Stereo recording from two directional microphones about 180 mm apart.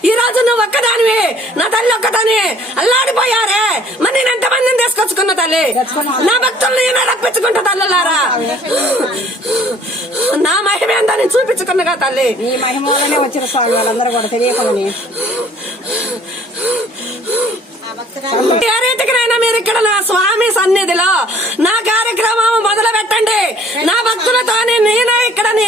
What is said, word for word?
ఈ రోజు నువ్వు ఒక్కదానివి, నా తల్లి ఒక్కదాని అల్లాడిపోయారే. మరి నేను ఎంతమందిని తీసుకొచ్చుకున్న తల్లి, నా భక్తుల్ని రప్పించుకుంటా తల్లులారా. నా మహిమ ఏందని చూపించుకున్నగా తల్లి. నీ మహిమలోనే వచ్చిన స్వామి వాళ్ళందరూ కూడా తెలియకుండా ఏ రీతికినైనా మీరు ఇక్కడ నా స్వామి సన్నిధిలో నా కార్యక్రమం మొదలు పెట్టండి. నా భక్తులతో నేనే ఇక్కడ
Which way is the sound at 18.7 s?
5° right (ahead or behind).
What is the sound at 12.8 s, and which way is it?
Speech, 35° left (ahead or behind).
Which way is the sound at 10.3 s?
Centre (ahead or behind).